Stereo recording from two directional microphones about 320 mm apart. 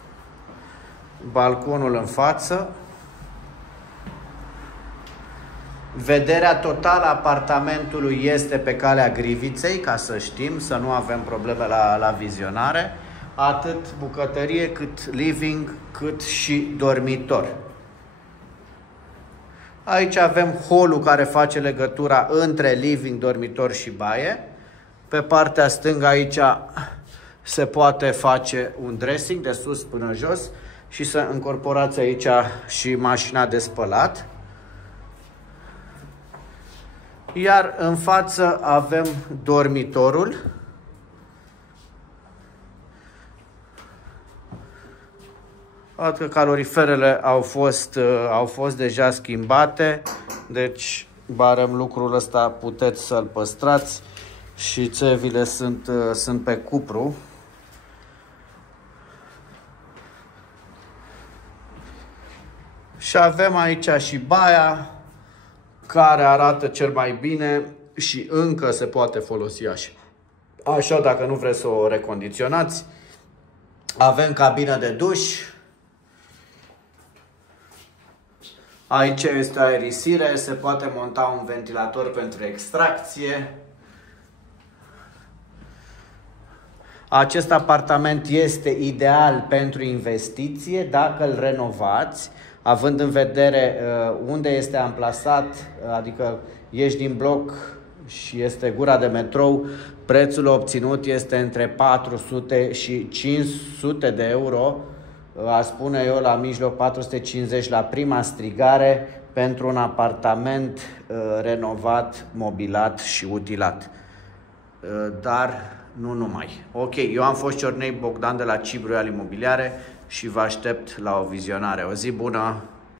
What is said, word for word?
balconul în față, vederea totală a apartamentului este pe calea Griviței, ca să știm, să nu avem probleme la, la vizionare, atât bucătărie, cât living, cât și dormitor. Aici avem hall-ul care face legătura între living, dormitor și baie. Pe partea stângă aici se poate face un dressing de sus până jos și să încorporați aici și mașina de spălat. Iar în față avem dormitorul. Văd că caloriferele au fost, au fost deja schimbate, deci barem lucrul ăsta puteți să-l păstrați și țevile sunt, sunt pe cupru. Și avem aici și baia, care arată cel mai bine și încă se poate folosi așa. Așa, dacă nu vreți să o recondiționați. Avem cabină de duș. Aici este o aerisire, se poate monta un ventilator pentru extracție. Acest apartament este ideal pentru investiție dacă îl renovați, având în vedere uh, unde este amplasat, adică ieși din bloc și este gura de metrou, prețul obținut este între patru sute și cinci sute de euro, aș spune eu la mijloc patru sute cincizeci la prima strigare pentru un apartament uh, renovat, mobilat și utilat. Uh, dar nu numai. Ok, eu am fost Ciornei Bogdan de la Cibru Imobiliare și vă aștept la o vizionare. O zi bună!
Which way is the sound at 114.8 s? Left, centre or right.
Centre.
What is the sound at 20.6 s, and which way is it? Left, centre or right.
A man's voice, centre.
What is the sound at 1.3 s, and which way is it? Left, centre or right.
Speech, centre.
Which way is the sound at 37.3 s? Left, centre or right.
Centre.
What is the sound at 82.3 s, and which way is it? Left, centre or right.
Speech, centre.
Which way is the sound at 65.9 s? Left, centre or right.
Centre.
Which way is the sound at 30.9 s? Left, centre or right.
Centre.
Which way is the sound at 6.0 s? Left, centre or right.
Centre.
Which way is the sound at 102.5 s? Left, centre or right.
Centre.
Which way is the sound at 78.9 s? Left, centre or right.
Centre.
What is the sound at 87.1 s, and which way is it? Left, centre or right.
A man's voice, centre.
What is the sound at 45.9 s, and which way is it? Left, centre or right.
A man's voice, centre.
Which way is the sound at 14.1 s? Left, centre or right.
Centre.